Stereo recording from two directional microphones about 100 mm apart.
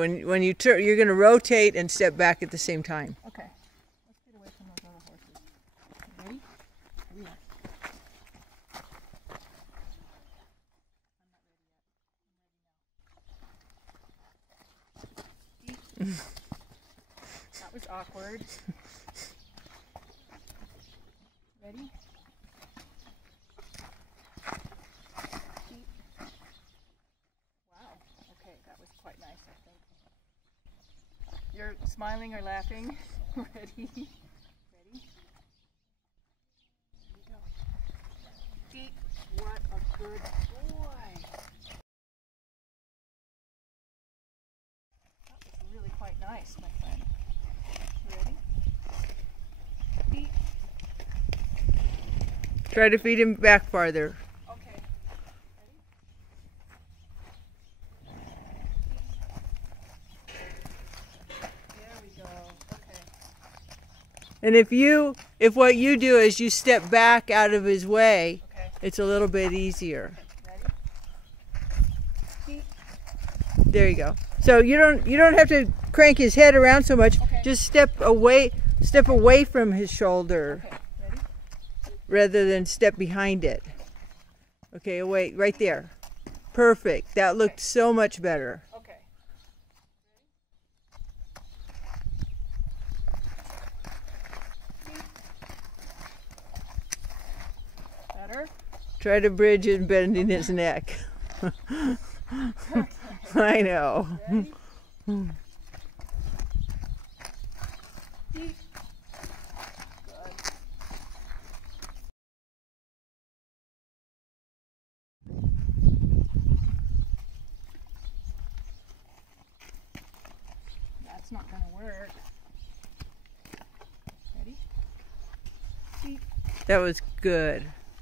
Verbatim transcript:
When, when you turn, you're going to rotate and step back at the same time. Okay. Let's get away from those other horses. Ready? Here we are. I'm not ready yet. That was awkward. Ready? Wow. Okay, that was quite nice, I think. You're smiling or laughing. Ready? Ready? Here we go. Deep. What a good boy. That was really quite nice, my friend. Ready? Deep. Try to feed him back farther. And if you, if what you do is you step back out of his way, okay, it's a little bit easier. Ready? There you go. So you don't, you don't have to crank his head around so much. Okay. Just step away, step away from his shoulder, okay, ready, rather than step behind it. Okay, away, right there. Perfect. That looked okay. so much better. Try to bridge and bending his neck. I know. Ready? Deep. That's not going to work. Ready? Deep. That was good.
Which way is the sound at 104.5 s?
Centre (ahead or behind).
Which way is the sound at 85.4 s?
5° left (ahead or behind).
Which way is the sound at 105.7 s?
20° right (ahead or behind).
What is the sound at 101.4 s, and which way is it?
Speech, centre (ahead or behind).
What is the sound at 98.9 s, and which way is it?
Speech, 5° right (ahead or behind).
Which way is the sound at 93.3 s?
20° right (ahead or behind).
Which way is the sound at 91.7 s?
5° left (ahead or behind).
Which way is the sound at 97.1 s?
15° right (ahead or behind).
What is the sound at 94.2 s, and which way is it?
Walk, 5° left (ahead or behind).